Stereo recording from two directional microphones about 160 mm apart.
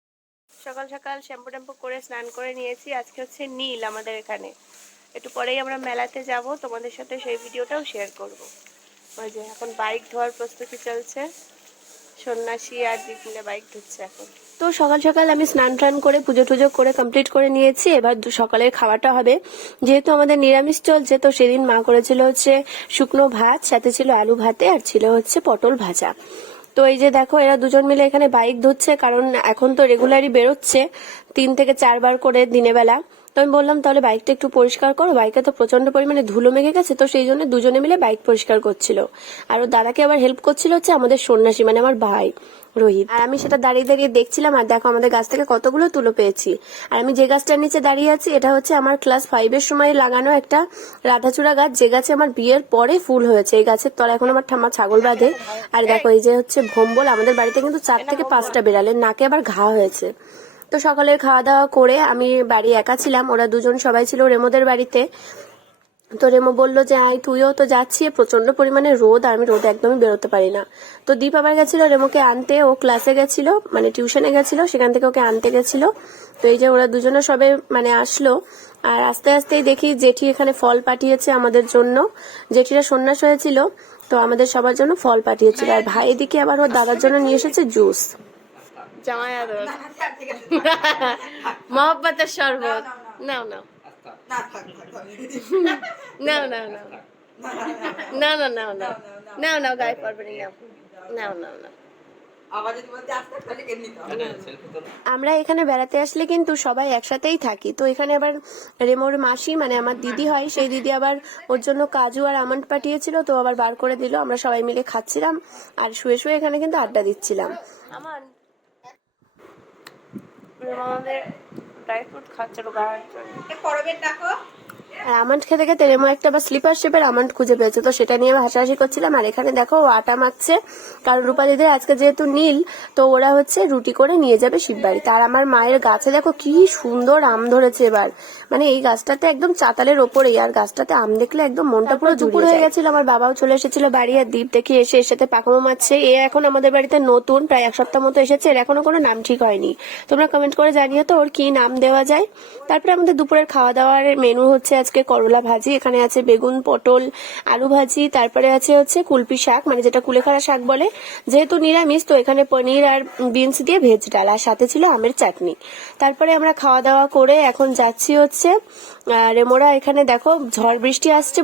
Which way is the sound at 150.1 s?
45° right (ahead or behind).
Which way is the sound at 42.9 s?
40° right (ahead or behind).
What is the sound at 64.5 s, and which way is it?
A woman's voice, 35° right (ahead or behind).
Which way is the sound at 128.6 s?
30° right (ahead or behind).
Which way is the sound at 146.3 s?
40° right (ahead or behind).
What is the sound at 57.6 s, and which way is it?
Speech, 30° right (ahead or behind).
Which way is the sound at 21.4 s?
50° right (ahead or behind).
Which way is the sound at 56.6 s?
Centre (ahead or behind).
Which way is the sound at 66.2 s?
30° right (ahead or behind).